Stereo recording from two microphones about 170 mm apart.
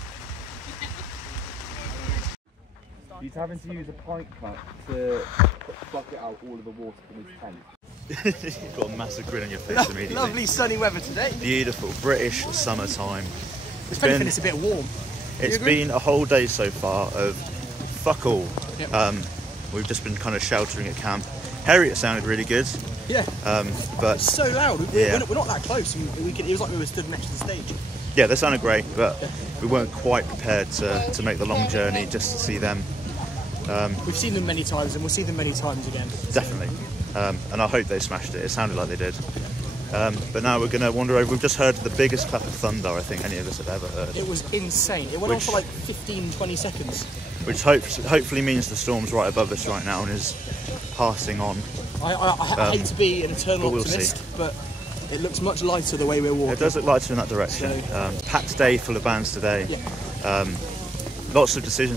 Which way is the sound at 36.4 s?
5° right (ahead or behind).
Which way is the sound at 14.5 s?
20° left (ahead or behind).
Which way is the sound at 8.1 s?
5° right (ahead or behind).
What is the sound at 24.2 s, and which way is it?
Speech, 30° left (ahead or behind).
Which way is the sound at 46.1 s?
35° left (ahead or behind).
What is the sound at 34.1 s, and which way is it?
Speech, 30° left (ahead or behind).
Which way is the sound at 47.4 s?
5° right (ahead or behind).